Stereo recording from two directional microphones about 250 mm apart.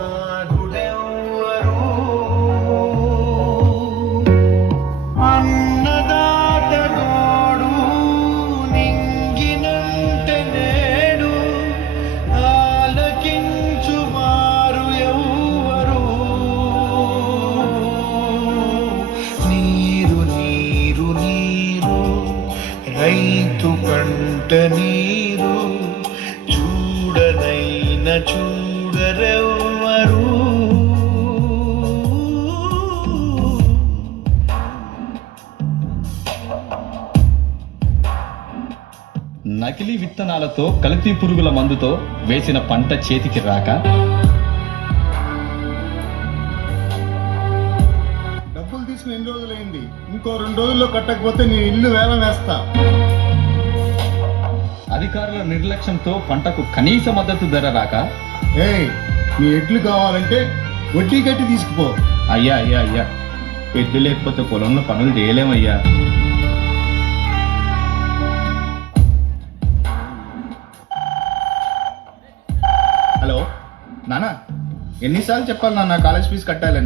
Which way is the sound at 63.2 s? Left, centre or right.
Left.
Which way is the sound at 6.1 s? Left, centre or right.
Left.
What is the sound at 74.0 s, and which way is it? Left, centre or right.
Music, left.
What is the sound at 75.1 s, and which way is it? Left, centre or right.
Speech, left.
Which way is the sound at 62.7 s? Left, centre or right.
Left.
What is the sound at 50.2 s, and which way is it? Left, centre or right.
Speech, left.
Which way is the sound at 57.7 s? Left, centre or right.
Left.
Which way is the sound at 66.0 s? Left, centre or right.
Left.